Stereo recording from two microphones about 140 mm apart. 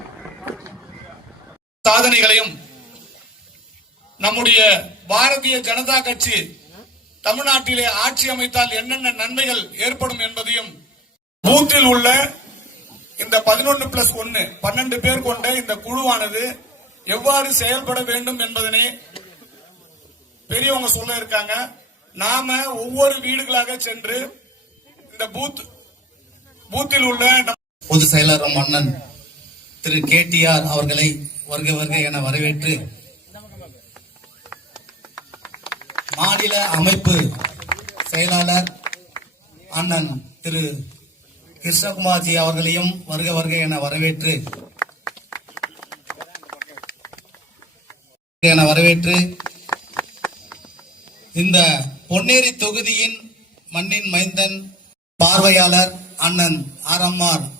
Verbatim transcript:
சாதனைகளையும் நம்முடைய பாரதிய ஜனதா கட்சி தமிழ்நாட்டிலே ஆட்சி அமைத்தால் என்னென்ன நன்மைகள் ஏற்படும் என்பதையும் பூத்தில் உள்ள இந்த பதினொன்று பிளஸ் ஒன்னு பன்னெண்டு பேர் கொண்ட இந்த குழுவானது எவ்வாறு செயல்பட வேண்டும் என்பதனை பெரியவங்க சொல்ல இருக்காங்க. நாம ஒவ்வொரு வீடுகளாக சென்று இந்த பூத் பூத்தில் உள்ள பொதுச் செயலர் மன்னன் திரு கே டி ஆர் அவர்களை வருக வருக என வரவேற்று மாநில அமைப்பு செயலாளர் அண்ணன் திரு கிருஷ்ணகுமார்ஜி அவர்களையும் வருக வருக என வரவேற்று என வரவேற்று இந்த பொன்னேரி தொகுதியின் மண்ணின் மைந்தன் பார்வையாளர் அண்ணன் ஆர் எம் ஆர்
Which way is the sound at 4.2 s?
10° right (ahead or behind).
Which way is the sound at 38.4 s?
20° right (ahead or behind).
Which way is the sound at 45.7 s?
5° left (ahead or behind).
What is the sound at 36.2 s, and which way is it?
Speech, 15° left (ahead or behind).